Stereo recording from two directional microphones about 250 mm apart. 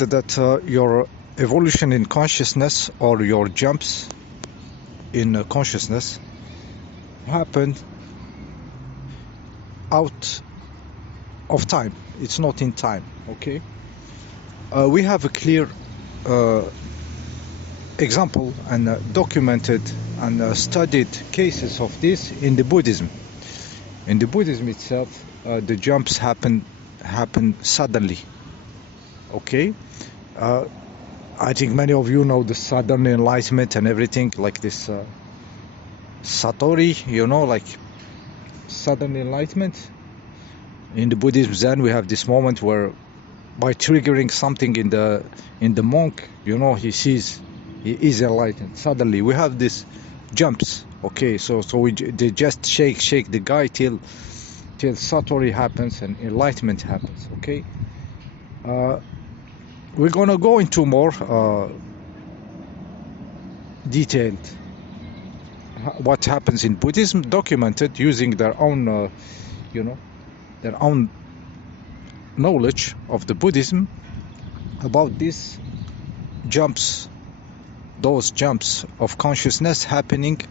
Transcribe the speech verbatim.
that uh, your evolution in consciousness or your jumps in uh, consciousness happen out of time. It's not in time. Okay, uh, we have a clear uh, example and uh, documented and uh, studied cases of this in the Buddhism. In the Buddhism itself, uh, the jumps happen happen suddenly. Okay, uh, I think many of you know the sudden enlightenment and everything, like this uh, Satori, you know, like sudden enlightenment. In the Buddhism Zen, we have this moment where, by triggering something in the in the monk, you know, he sees, he is enlightened suddenly. We have these jumps. Okay, so so we they just shake shake the guy till till Satori happens and enlightenment happens. Okay, uh, we're gonna go into more uh, detailed what happens in Buddhism, documented using their own, uh, you know, their own knowledge of the Buddhism about these jumps, those jumps of consciousness happening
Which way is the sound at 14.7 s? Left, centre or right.
Left.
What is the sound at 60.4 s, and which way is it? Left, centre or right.
Speech, left.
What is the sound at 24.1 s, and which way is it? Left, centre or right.
Speech, left.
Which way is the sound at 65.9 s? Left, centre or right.
Left.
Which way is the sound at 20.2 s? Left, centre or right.
Left.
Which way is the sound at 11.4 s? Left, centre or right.
Left.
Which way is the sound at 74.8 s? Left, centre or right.
Left.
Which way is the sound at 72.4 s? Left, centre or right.
Left.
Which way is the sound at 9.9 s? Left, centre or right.
Left.